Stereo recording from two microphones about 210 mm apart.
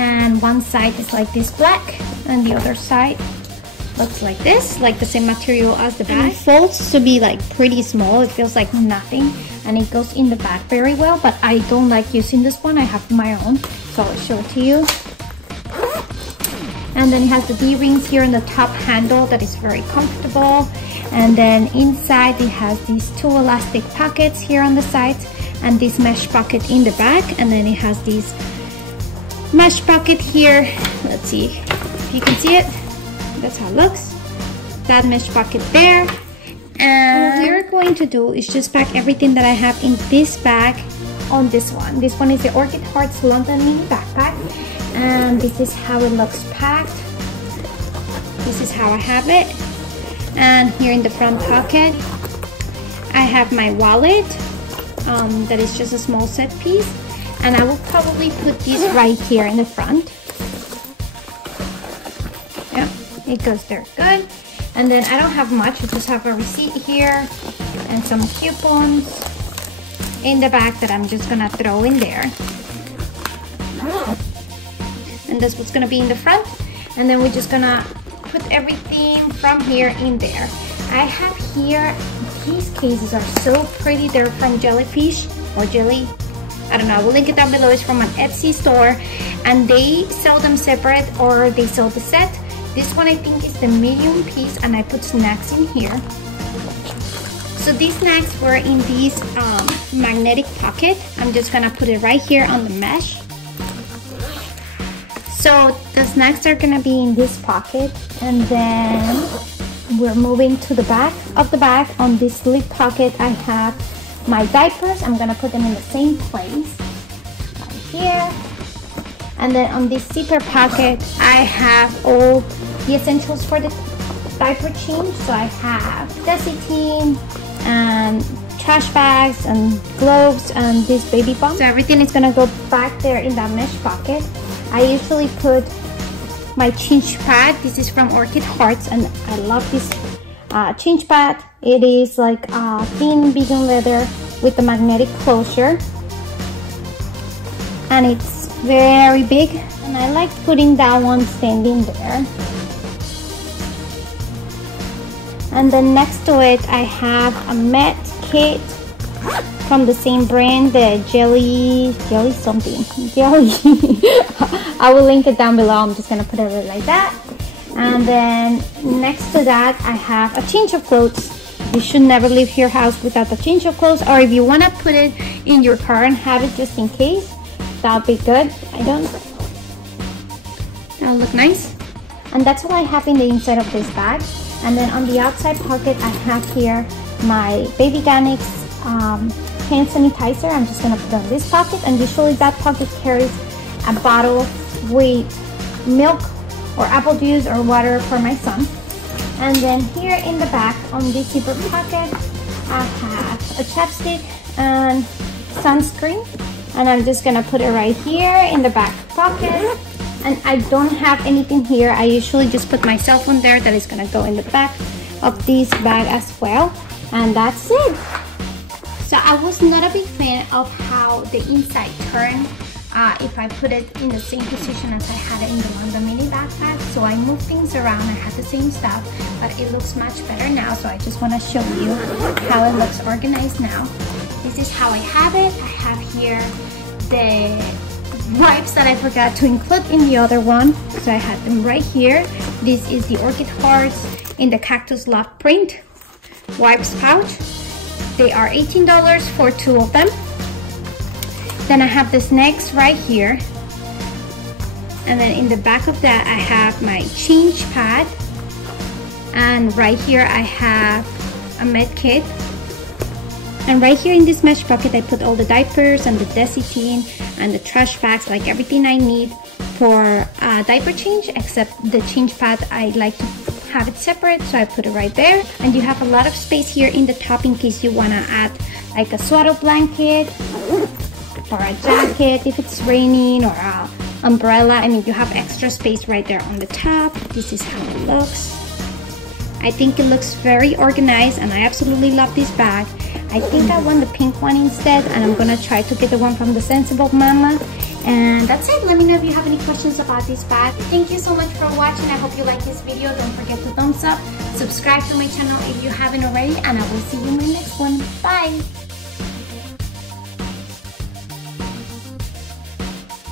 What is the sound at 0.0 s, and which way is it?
A woman's voice, 45° left (ahead or behind).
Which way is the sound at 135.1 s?
35° left (ahead or behind).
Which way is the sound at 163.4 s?
30° left (ahead or behind).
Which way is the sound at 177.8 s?
35° left (ahead or behind).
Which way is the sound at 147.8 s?
40° left (ahead or behind).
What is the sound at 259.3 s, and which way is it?
A woman's voice, 45° left (ahead or behind).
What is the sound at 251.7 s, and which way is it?
A woman's voice, 45° left (ahead or behind).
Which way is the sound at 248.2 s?
45° left (ahead or behind).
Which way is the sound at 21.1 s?
40° left (ahead or behind).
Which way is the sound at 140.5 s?
35° left (ahead or behind).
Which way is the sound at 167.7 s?
30° left (ahead or behind).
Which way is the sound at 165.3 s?
25° left (ahead or behind).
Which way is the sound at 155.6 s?
35° left (ahead or behind).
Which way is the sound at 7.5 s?
40° right (ahead or behind).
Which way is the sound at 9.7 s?
45° left (ahead or behind).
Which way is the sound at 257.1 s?
45° left (ahead or behind).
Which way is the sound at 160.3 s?
35° left (ahead or behind).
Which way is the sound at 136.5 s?
35° left (ahead or behind).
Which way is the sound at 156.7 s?
35° left (ahead or behind).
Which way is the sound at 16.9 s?
45° left (ahead or behind).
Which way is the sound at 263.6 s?
40° right (ahead or behind).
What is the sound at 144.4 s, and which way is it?
A woman's voice, 35° left (ahead or behind).